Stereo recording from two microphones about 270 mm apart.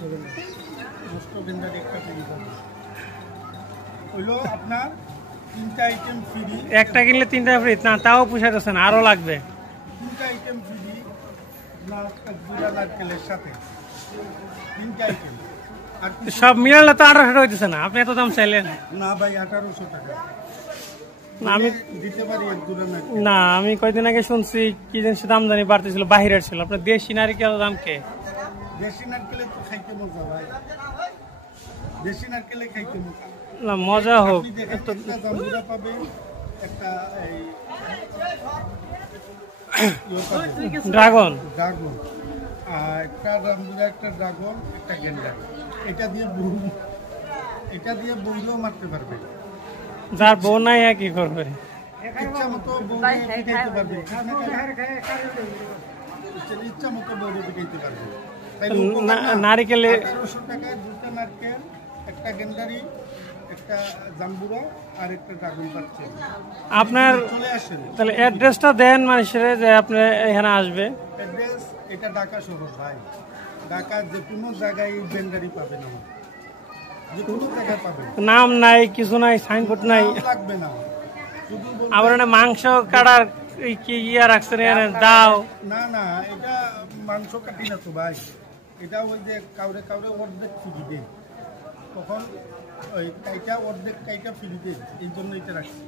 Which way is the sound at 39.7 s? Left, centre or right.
Centre.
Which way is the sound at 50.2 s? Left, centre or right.
Centre.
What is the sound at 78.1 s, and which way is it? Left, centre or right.
A man's voice, centre.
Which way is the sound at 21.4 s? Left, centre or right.
Centre.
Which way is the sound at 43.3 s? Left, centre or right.
Left.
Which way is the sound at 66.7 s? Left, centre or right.
Centre.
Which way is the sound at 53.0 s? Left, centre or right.
Centre.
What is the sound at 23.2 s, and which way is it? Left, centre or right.
Speech, centre.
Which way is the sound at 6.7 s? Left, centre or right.
Centre.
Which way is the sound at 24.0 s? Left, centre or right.
Centre.